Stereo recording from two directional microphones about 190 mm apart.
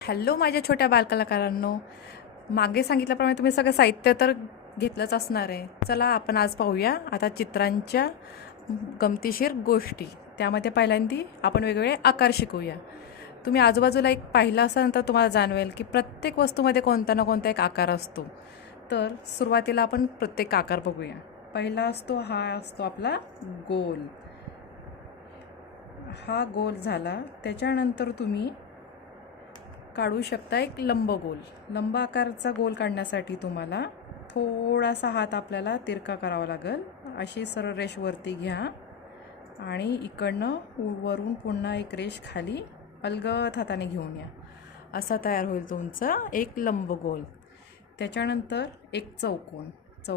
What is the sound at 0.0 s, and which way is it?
A woman's voice, 55° left (ahead or behind).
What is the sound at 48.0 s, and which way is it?
A woman's voice, 65° left (ahead or behind).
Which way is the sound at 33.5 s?
60° left (ahead or behind).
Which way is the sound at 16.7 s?
55° left (ahead or behind).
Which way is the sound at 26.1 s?
60° left (ahead or behind).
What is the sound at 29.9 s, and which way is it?
A woman's voice, 60° left (ahead or behind).